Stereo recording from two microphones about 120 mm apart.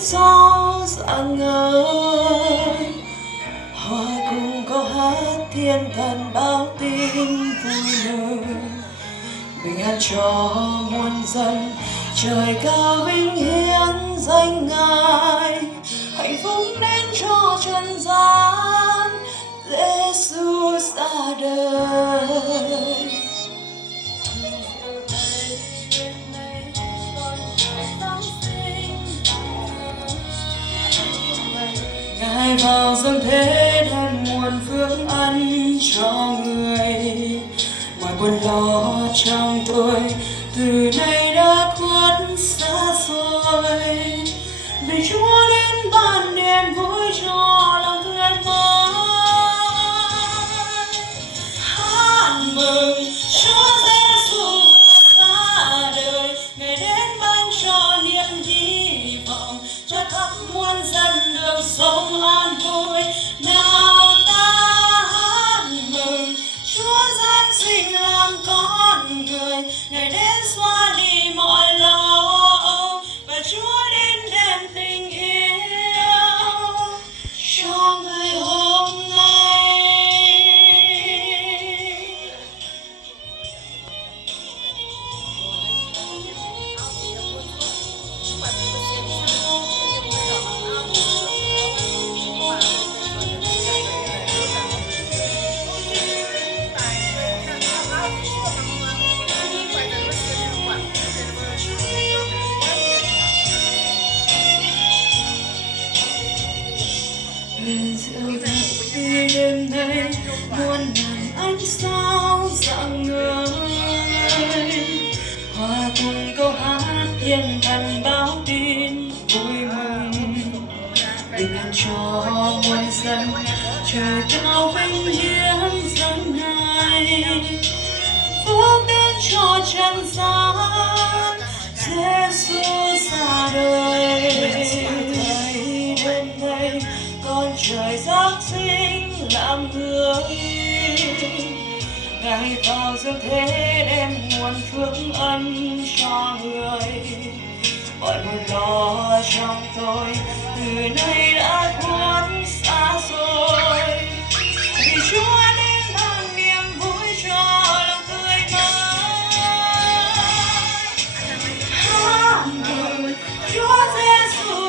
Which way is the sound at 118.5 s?
90° right.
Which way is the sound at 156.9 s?
90° right.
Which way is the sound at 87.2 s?
45° right (ahead or behind).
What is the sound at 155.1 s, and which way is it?
Music, 90° right.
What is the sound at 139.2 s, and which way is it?
Music, 90° right.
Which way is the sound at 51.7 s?
50° right (ahead or behind).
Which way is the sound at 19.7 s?
35° right (ahead or behind).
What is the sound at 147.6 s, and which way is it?
Music, 90° right.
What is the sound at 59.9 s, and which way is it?
Music, 45° right (ahead or behind).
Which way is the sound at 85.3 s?
60° right (ahead or behind).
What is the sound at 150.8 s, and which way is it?
Music, 90° right.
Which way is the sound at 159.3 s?
90° right.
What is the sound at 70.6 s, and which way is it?
Music, 45° right (ahead or behind).